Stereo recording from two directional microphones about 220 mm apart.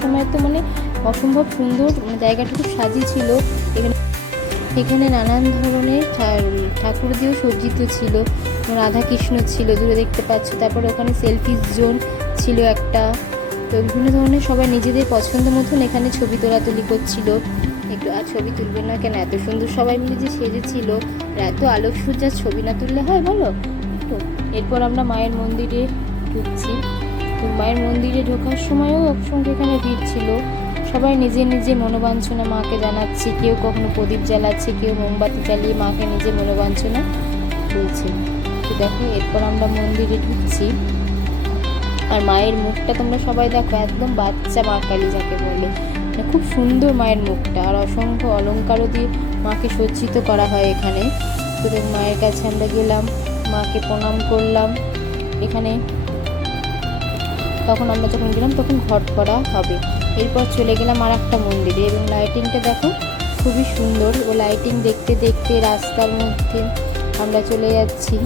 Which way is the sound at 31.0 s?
30° left (ahead or behind).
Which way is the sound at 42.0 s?
30° left (ahead or behind).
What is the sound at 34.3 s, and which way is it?
Speech, 30° left (ahead or behind).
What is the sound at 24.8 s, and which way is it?
Speech, 25° left (ahead or behind).